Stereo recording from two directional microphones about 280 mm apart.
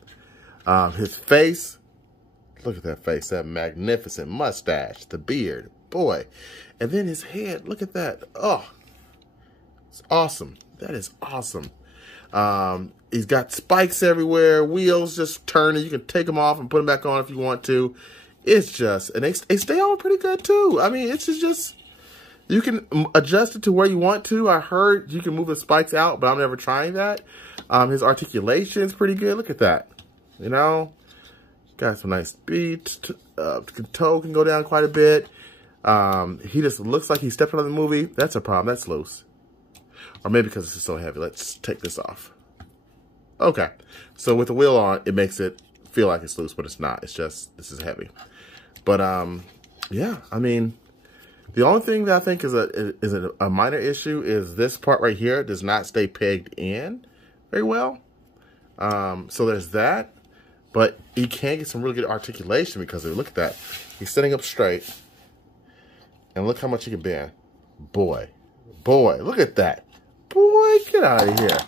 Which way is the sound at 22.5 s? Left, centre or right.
Centre.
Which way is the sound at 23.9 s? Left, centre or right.
Centre.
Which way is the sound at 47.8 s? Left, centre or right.
Centre.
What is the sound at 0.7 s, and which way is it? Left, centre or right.
Speech, centre.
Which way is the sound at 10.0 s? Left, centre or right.
Centre.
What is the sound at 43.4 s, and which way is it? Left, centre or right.
Speech, centre.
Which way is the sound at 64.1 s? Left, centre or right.
Left.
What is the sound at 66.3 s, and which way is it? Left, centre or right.
Speech, centre.